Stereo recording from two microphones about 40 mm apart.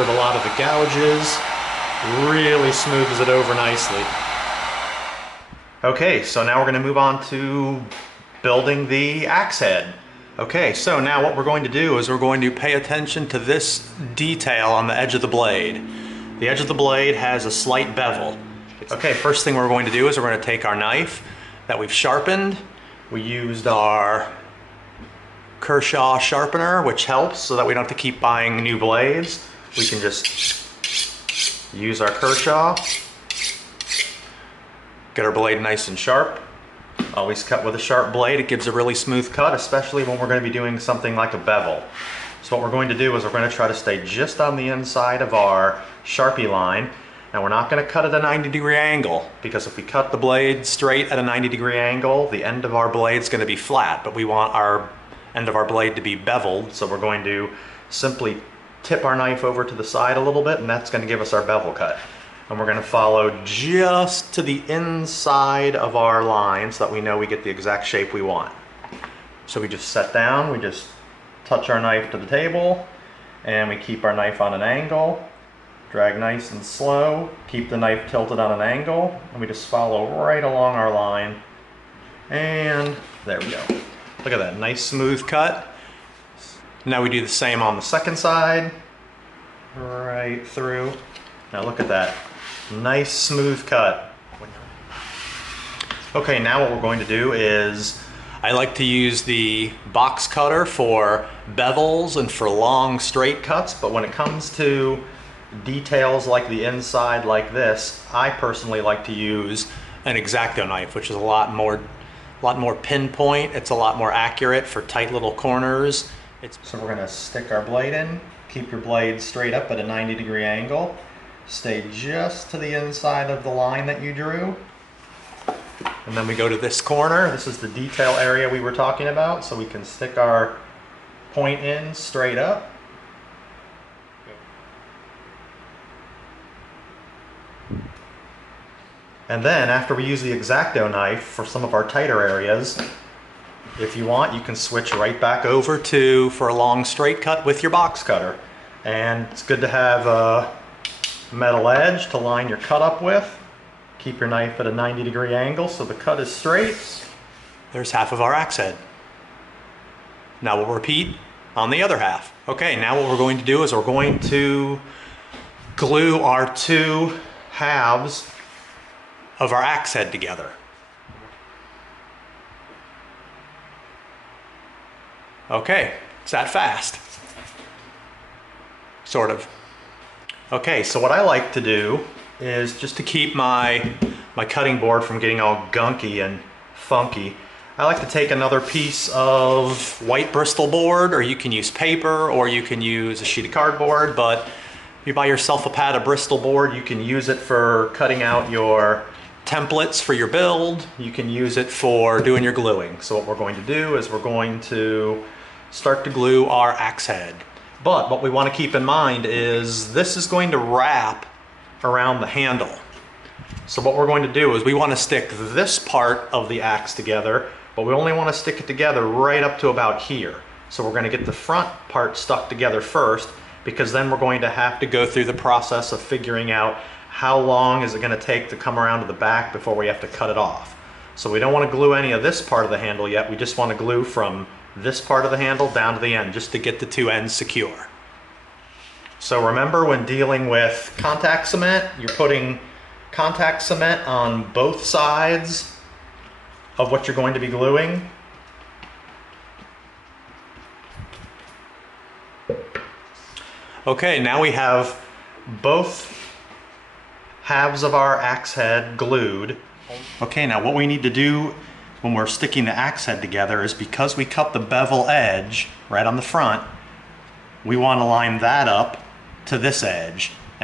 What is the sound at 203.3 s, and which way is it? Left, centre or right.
Speech, centre.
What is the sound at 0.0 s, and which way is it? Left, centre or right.
Speech, centre.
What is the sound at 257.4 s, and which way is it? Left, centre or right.
A man's voice, centre.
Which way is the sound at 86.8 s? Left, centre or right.
Centre.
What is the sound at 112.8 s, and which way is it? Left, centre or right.
Dishes, centre.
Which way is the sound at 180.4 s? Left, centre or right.
Centre.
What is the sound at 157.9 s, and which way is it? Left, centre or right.
Speech, centre.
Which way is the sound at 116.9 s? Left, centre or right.
Centre.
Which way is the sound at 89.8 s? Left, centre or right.
Centre.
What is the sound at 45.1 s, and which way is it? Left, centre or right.
Speech, centre.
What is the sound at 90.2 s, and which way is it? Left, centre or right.
Speech, centre.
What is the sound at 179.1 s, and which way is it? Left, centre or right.
Speech, centre.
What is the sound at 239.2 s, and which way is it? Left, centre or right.
Speech, centre.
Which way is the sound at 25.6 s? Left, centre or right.
Centre.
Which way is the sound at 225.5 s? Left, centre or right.
Centre.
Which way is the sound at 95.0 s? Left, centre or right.
Centre.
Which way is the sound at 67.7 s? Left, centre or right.
Centre.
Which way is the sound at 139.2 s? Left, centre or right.
Centre.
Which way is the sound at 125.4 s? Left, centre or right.
Centre.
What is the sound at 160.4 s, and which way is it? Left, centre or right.
Speech, centre.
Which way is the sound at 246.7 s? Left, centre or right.
Centre.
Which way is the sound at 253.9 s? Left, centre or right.
Centre.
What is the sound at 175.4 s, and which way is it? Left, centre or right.
Speech, centre.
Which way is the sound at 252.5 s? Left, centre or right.
Left.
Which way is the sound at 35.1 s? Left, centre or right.
Centre.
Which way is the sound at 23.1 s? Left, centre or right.
Centre.